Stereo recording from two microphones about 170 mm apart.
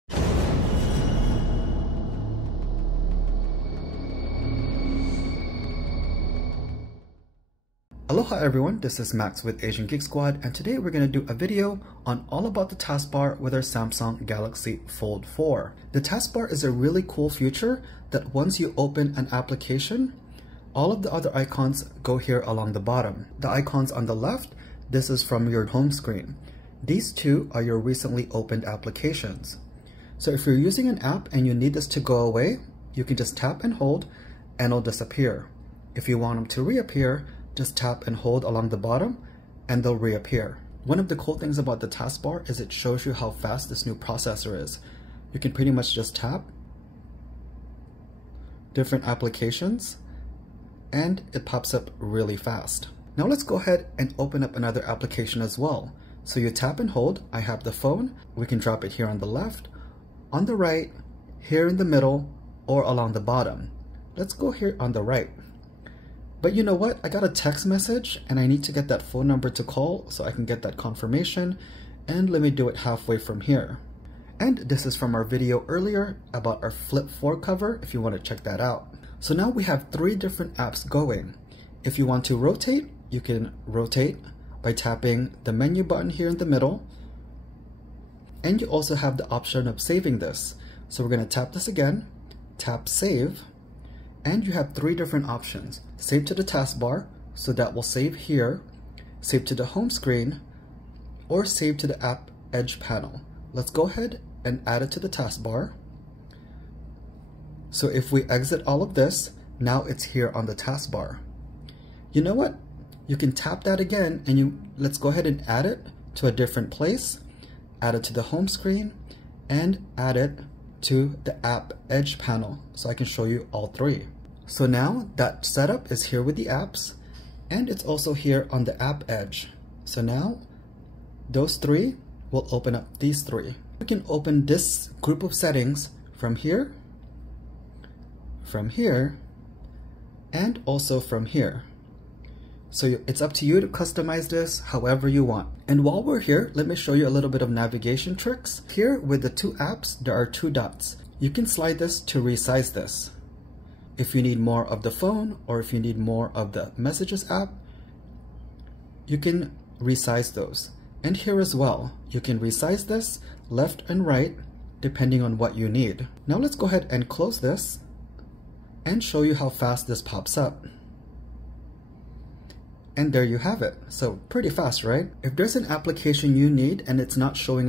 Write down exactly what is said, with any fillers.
Aloha everyone, this is Max with Asian Geek Squad, and today we're going to do a video on all about the taskbar with our Samsung Galaxy Fold four. The taskbar is a really cool feature that once you open an application, all of the other icons go here along the bottom. The icons on the left, this is from your home screen. These two are your recently opened applications. So if you're using an app and you need this to go away, you can just tap and hold and it'll disappear. If you want them to reappear, just tap and hold along the bottom and they'll reappear. One of the cool things about the taskbar is it shows you how fast this new processor is. You can pretty much just tap different applications and it pops up really fast. Now let's go ahead and open up another application as well. So you tap and hold, I have the phone, we can drop it here on the left, on the right, here in the middle, or along the bottom. Let's go here on the right. But you know what? I got a text message and I need to get that phone number to call so I can get that confirmation. And let me do it halfway from here. And this is from our video earlier about our Flip four cover if you want to check that out. So now we have three different apps going. If you want to rotate, you can rotate by tapping the menu button here in the middle. And you also have the option of saving this. So we're going to tap this again, tap save. And you have three different options. Save to the taskbar, so that will save here, save to the home screen, or save to the app edge panel. Let's go ahead and add it to the taskbar. So if we exit all of this, now it's here on the taskbar. You know what? You can tap that again and you let's go ahead and add it to a different place, add it to the home screen, and add it to the app edge panel so I can show you all three. So now that setup is here with the apps and it's also here on the app edge. So now those three will open up these three. We can open this group of settings from here, from here, and also from here. So it's up to you to customize this however you want. And while we're here, let me show you a little bit of navigation tricks. Here with the two apps, there are two dots. You can slide this to resize this. If you need more of the phone or if you need more of the Messages app, you can resize those. And here as well, you can resize this left and right depending on what you need. Now let's go ahead and close this and show you how fast this pops up. And there you have it. So pretty fast, right? If there's an application you need and it's not showing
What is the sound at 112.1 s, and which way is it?
Speech, 30° left (ahead or behind).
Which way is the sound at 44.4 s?
25° left (ahead or behind).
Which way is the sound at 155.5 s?
30° left (ahead or behind).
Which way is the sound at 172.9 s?
25° left (ahead or behind).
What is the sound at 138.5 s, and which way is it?
A woman's voice, 30° left (ahead or behind).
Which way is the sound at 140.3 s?
40° left (ahead or behind).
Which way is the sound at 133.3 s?
25° left (ahead or behind).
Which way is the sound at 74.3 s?
20° left (ahead or behind).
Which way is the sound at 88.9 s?
30° left (ahead or behind).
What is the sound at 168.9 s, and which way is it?
Speech, 30° left (ahead or behind).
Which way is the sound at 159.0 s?
30° left (ahead or behind).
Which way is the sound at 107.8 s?
30° left (ahead or behind).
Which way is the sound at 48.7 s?
25° left (ahead or behind).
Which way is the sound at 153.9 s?
30° left (ahead or behind).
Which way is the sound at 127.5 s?
40° left (ahead or behind).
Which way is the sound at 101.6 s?
25° left (ahead or behind).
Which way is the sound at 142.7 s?
35° left (ahead or behind).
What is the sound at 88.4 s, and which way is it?
Speech, 30° left (ahead or behind).